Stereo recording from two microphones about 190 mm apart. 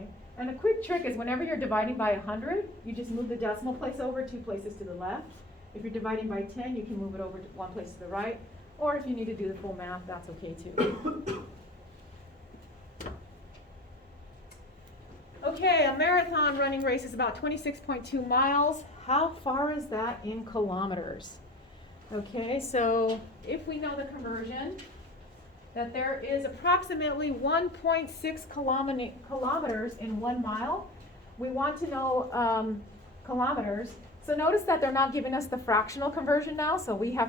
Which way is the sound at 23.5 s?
65° left (ahead or behind).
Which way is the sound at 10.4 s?
25° left (ahead or behind).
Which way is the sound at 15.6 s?
60° left (ahead or behind).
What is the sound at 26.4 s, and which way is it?
A woman's voice, 60° left (ahead or behind).